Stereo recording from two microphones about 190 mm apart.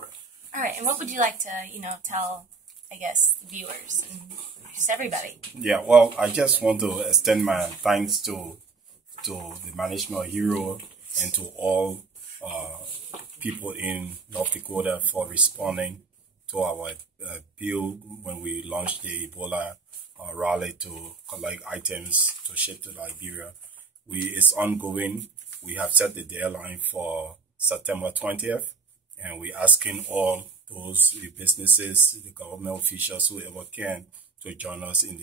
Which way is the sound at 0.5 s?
40° right (ahead or behind).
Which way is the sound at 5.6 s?
Centre (ahead or behind).